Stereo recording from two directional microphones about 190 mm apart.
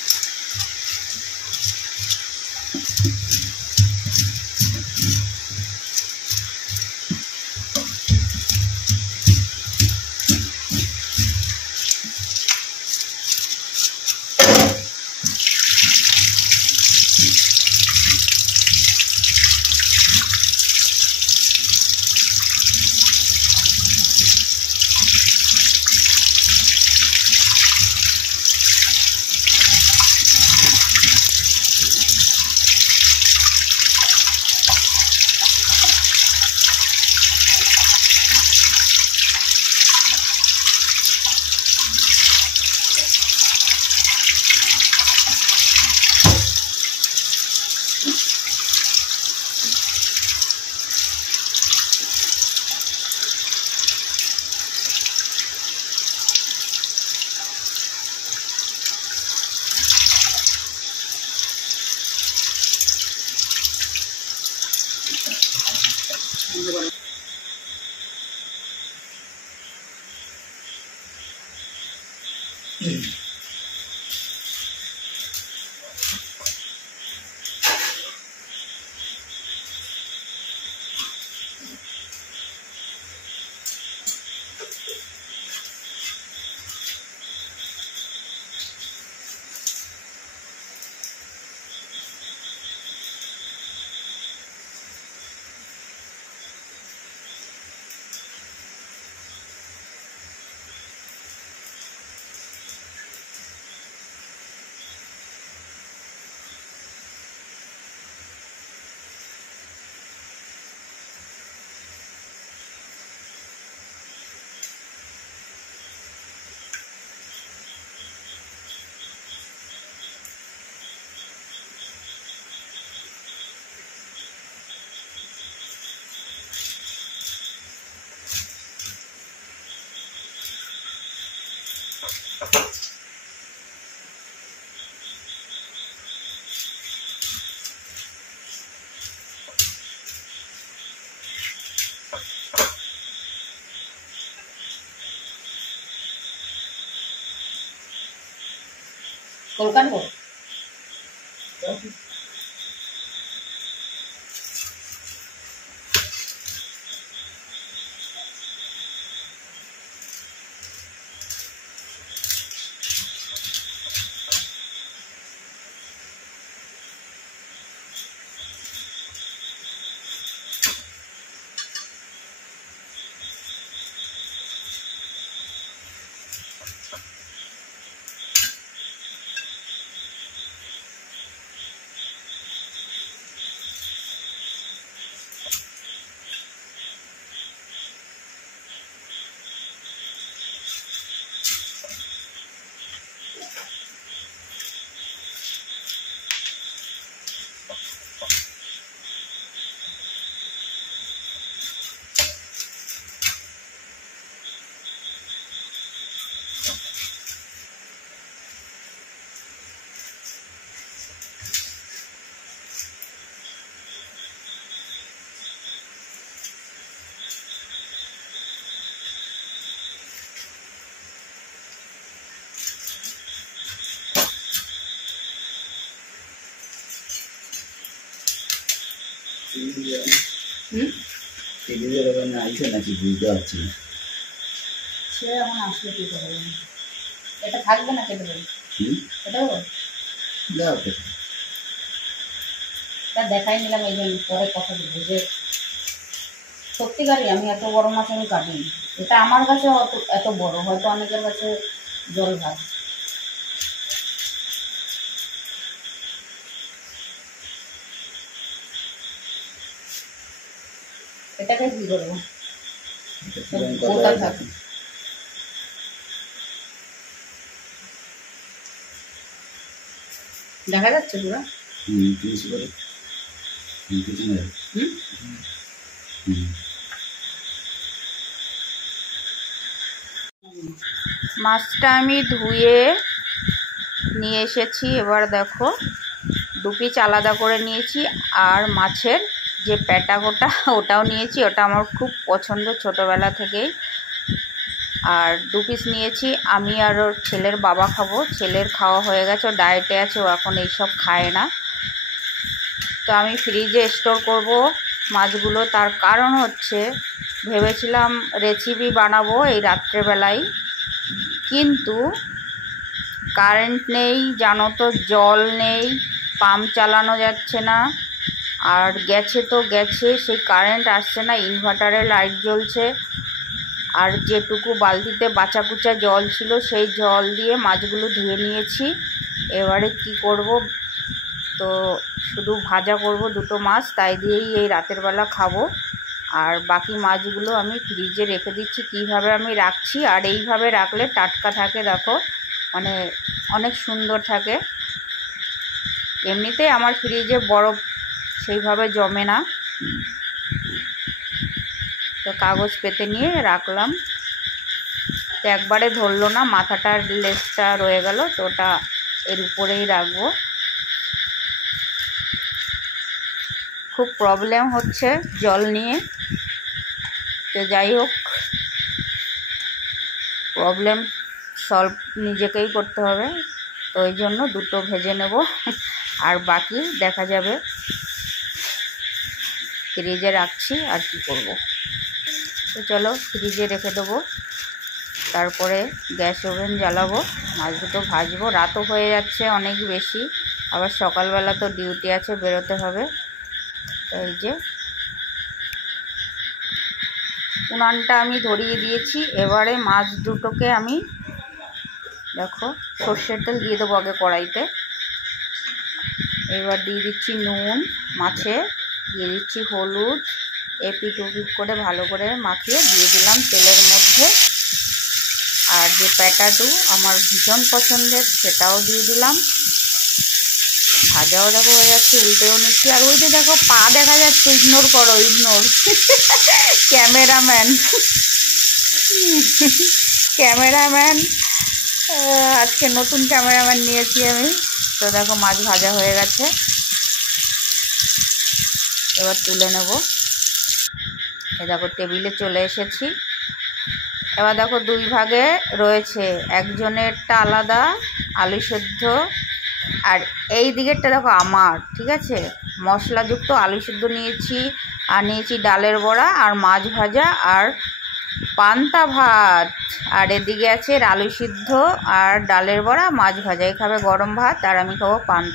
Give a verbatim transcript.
Kan kok হুম টিভির ওখানে আইছে নাকি বুঝতে পারছি না সে এখন আসলে কি করবে এটা থাকবে না কেটে দেবে হুম এটাও দাও কেটে তা দেখাই নিলাম এই জন্য পরে কথা বুঝে সত্যিকারই আমি এত বড় মাছ আমি কাটিনি, এটা আমার কাছে অত এত বড়, হয়তো অনেকের কাছে জল ভাত। এটাকে কি করবো, গোটা থাকে। দেখা যাচ্ছে পুরো মাছটা আমি ধুয়ে নিয়ে এসেছি। এবার দেখো দু পিস আলাদা করে নিয়েছি, আর মাছের যে পেটা গোটা ওটাও নিয়েছি, ওটা আমার খুব পছন্দ ছোটোবেলা থেকেই। আর দু পিস নিয়েছি, আমি আর ওর ছেলের বাবা খাবো। ছেলের খাওয়া হয়ে গেছে, ও ডায়েটে আছে, ও এখন এইসব খায় না। তো আমি ফ্রিজে স্টোর করব মাছগুলো, তার কারণ হচ্ছে ভেবেছিলাম রেসিপি বানাবো এই রাত্রেবেলায়, কিন্তু কারেন্ট নেই জানো তো, জল নেই, পাম্প চালানো যাচ্ছে না, আর গেছে তো গেছে, সেই কারেন্ট আসছে না, ইনভার্টারে লাইট জ্বলছে, আর যেটুকু বালতিতে বাঁচা কুচা জল ছিল সেই জল দিয়ে মাছগুলো ধুয়ে নিয়েছি। এবারে কি করব, তো শুধু ভাজা করব দুটো মাছ, তাই দিয়েই এই রাতের বেলা খাবো। আর বাকি মাছগুলো আমি ফ্রিজে রেখে দিচ্ছি। কিভাবে আমি রাখছি, আর এইভাবে রাখলে টাটকা থাকে, দেখো মানে অনেক সুন্দর থাকে। এমনিতেই আমার ফ্রিজে বরফ সেইভাবে জমে না, তো কাগজ পেতে নিয়ে রাখলাম। তো একবারে ধরলো না, মাথাটার লেজটা রয়ে গেল, তো ওটা এর উপরেই রাখবো। খুব প্রবলেম হচ্ছে জল নিয়ে, তো যাই হোক প্রবলেম সলভ নিজেকেই করতে হবে, তো ওই জন্য দুটো ভেজে নেব, আর বাকি দেখা যাবে। ফ্রিজে রাখছি আর কি করব, তো চলো ফ্রিজে রেখে দেবো, তারপরে গ্যাস ওভেন জ্বালাবো, মাছ দুটো ভাজবো। রাতও হয়ে যাচ্ছে অনেক বেশি, আবার সকালবেলা তো ডিউটি আছে, বেরোতে হবে। এই যে উনানটা আমি ধরিয়ে দিয়েছি, এবারে মাছ দুটোকে আমি দেখো সর্ষের তেল দিয়ে দেবো আগে কড়াইতে। এবার দিয়ে দিচ্ছি নুন মাছে, দিয়ে দিচ্ছি হলুদ, এপিট ওপিট করে ভালো করে মাখিয়ে দিয়ে দিলাম তেলের মধ্যে। আর যে পেটাটু আমার ভীষণ পছন্দের সেটাও দিয়ে দিলাম। ভাজাও দেখো হয়ে যাচ্ছে, উল্টেও নিচ্ছি। আর ওই যে দেখো পা দেখা যাচ্ছে, ইগনোর করো, ইগনোর ক্যামেরাম্যান ক্যামেরাম্যান আজকে নতুন ক্যামেরাম্যান নিয়েছি আমি। তো দেখো মাছ ভাজা হয়ে গেছে, এবার তুলে নেব। এ দেখো টেবিলে চলে এসেছি। এবার দেখো দুই ভাগে রয়েছে, একজনেরটা আলাদা আলু সেদ্ধ, আর এই দিকেরটা দেখো আমার, ঠিক আছে। মশলাযুক্ত আলু সেদ্ধ নিয়েছি, আর নিয়েছি ডালের বড়া, আর মাছ ভাজা, আর পান্তা ভাত। আর এদিকে আছে আলু সিদ্ধ আর ডালের বড়া, মাছ ভাজা। এই খাবে গরম ভাত, আর আমি খাবো পান্তা।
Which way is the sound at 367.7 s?
30° left (ahead or behind).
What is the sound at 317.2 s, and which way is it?
Speech, 5° left (ahead or behind).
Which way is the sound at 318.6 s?
30° left (ahead or behind).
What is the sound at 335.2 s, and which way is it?
Speech, 20° left (ahead or behind).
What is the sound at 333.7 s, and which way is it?
Speech, 5° left (ahead or behind).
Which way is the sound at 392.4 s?
35° left (ahead or behind).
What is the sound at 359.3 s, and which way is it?
Speech, 35° left (ahead or behind).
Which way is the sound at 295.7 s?
Centre (ahead or behind).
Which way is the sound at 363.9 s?
30° left (ahead or behind).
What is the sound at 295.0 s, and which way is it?
Speech, 25° left (ahead or behind).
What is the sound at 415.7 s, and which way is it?
Speech, 25° left (ahead or behind).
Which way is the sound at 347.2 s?
30° left (ahead or behind).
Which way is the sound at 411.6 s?
35° left (ahead or behind).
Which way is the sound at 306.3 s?
30° left (ahead or behind).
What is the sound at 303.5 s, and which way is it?
Speech, 5° left (ahead or behind).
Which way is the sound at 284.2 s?
Centre (ahead or behind).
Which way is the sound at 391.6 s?
10° left (ahead or behind).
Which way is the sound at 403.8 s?
35° left (ahead or behind).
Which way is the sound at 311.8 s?
30° left (ahead or behind).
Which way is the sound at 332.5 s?
10° left (ahead or behind).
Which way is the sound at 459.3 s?
5° left (ahead or behind).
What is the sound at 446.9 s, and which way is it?
A woman's voice, 5° left (ahead or behind).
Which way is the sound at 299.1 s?
Centre (ahead or behind).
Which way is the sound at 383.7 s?
30° left (ahead or behind).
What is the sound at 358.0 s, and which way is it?
Speech, 25° left (ahead or behind).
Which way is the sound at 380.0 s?
10° left (ahead or behind).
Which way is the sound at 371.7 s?
10° left (ahead or behind).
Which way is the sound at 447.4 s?
30° left (ahead or behind).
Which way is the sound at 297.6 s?
25° left (ahead or behind).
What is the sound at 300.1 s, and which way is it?
Speech, 25° left (ahead or behind).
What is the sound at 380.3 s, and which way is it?
Speech, 30° left (ahead or behind).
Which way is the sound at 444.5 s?
25° left (ahead or behind).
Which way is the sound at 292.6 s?
25° left (ahead or behind).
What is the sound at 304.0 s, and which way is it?
Speech, 20° left (ahead or behind).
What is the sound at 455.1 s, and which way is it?
Speech, 5° left (ahead or behind).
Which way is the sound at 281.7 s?
5° left (ahead or behind).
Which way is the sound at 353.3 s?
30° left (ahead or behind).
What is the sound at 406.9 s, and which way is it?
Speech, 35° left (ahead or behind).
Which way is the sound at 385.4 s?
30° left (ahead or behind).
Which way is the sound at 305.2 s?
10° left (ahead or behind).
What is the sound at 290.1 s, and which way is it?
Speech, centre (ahead or behind).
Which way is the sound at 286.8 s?
Centre (ahead or behind).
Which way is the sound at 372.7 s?
25° left (ahead or behind).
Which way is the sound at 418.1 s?
15° left (ahead or behind).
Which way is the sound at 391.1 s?
35° left (ahead or behind).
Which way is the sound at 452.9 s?
30° left (ahead or behind).